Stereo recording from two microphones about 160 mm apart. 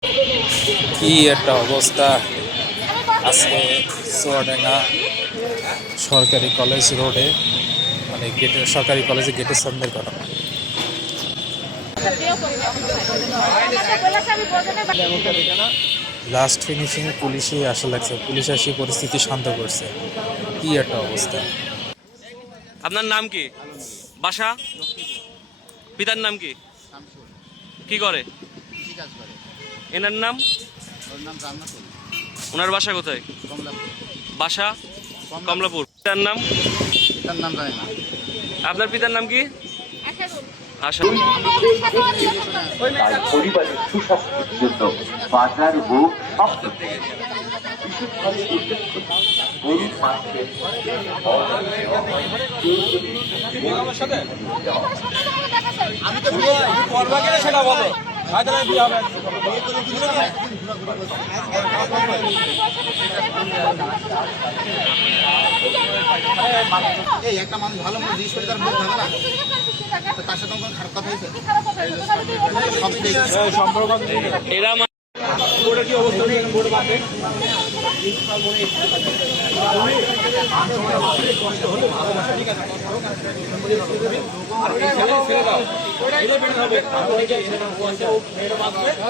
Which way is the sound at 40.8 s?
5° left (ahead or behind).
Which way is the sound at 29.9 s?
20° right (ahead or behind).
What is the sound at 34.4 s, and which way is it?
Speech, 5° left (ahead or behind).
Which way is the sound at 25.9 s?
5° left (ahead or behind).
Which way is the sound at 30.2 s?
5° right (ahead or behind).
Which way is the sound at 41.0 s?
15° right (ahead or behind).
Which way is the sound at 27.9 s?
5° left (ahead or behind).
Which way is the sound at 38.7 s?
20° right (ahead or behind).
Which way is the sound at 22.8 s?
Centre (ahead or behind).